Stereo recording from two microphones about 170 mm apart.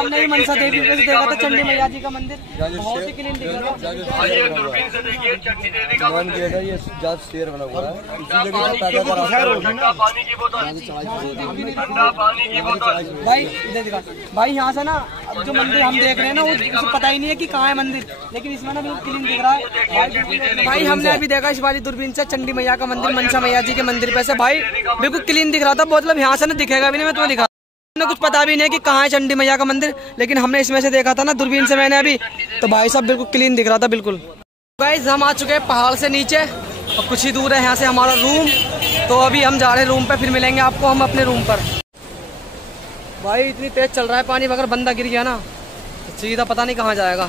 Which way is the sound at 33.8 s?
5° left (ahead or behind).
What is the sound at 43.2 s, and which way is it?
Speech, 15° right (ahead or behind).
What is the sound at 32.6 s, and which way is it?
A man's voice, 30° left (ahead or behind).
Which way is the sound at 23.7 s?
5° left (ahead or behind).